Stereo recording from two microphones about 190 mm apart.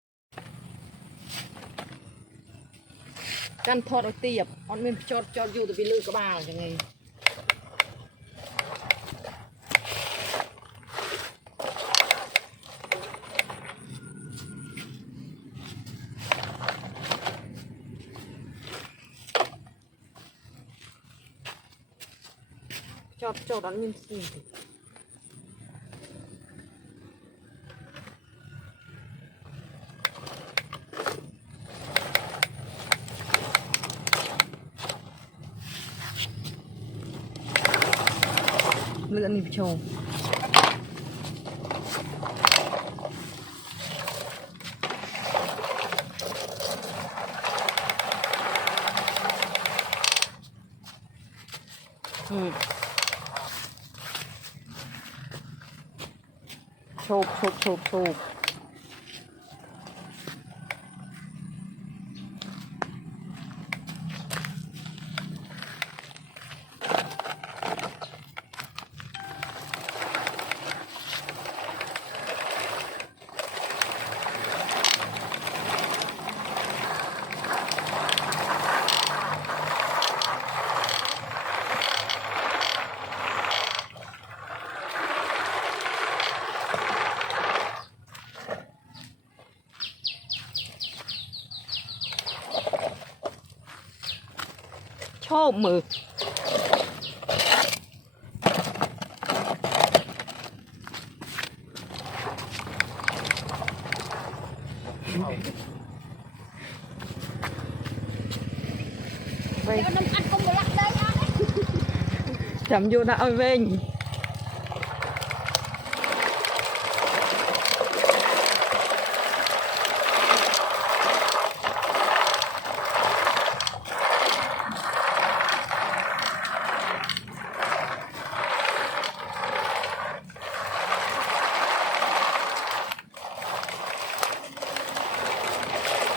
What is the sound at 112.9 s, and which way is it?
Speech, 10° right (ahead or behind).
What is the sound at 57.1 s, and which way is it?
Speech, 10° right (ahead or behind).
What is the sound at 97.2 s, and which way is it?
Roaring cats, 30° left (ahead or behind).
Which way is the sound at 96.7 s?
30° left (ahead or behind).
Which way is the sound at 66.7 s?
30° right (ahead or behind).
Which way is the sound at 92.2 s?
25° left (ahead or behind).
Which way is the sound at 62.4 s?
25° right (ahead or behind).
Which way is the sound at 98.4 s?
15° left (ahead or behind).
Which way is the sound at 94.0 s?
50° left (ahead or behind).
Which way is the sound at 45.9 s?
20° right (ahead or behind).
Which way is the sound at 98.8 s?
25° left (ahead or behind).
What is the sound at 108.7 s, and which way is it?
Vehicle, 50° right (ahead or behind).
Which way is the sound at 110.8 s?
15° right (ahead or behind).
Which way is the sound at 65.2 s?
5° left (ahead or behind).